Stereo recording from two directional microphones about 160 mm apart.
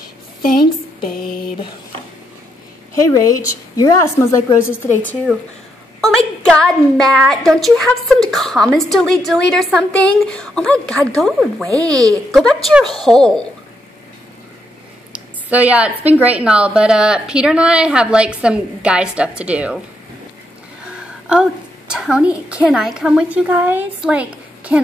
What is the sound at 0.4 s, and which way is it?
A woman's voice, 65° left (ahead or behind).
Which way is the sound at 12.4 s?
Centre (ahead or behind).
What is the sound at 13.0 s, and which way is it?
Speech, 5° left (ahead or behind).